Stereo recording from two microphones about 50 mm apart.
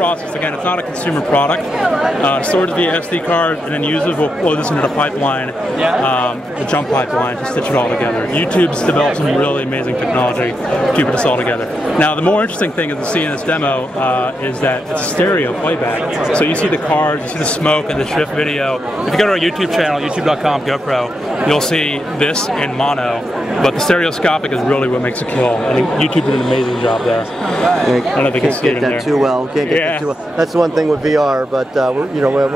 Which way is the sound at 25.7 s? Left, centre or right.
Centre.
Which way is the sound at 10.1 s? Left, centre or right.
Left.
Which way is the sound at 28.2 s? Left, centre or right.
Left.